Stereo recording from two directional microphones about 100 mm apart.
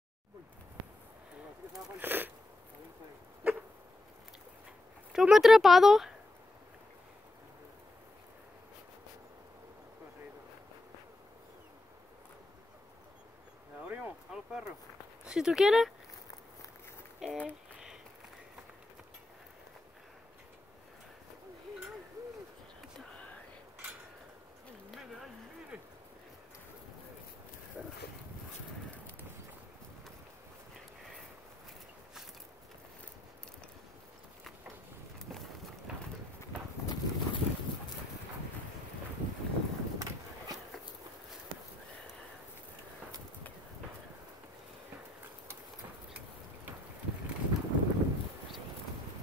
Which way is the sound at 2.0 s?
20° right (ahead or behind).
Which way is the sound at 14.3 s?
5° right (ahead or behind).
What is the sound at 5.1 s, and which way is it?
Speech, 5° right (ahead or behind).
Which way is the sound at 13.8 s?
20° right (ahead or behind).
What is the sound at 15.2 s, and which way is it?
Speech, 5° right (ahead or behind).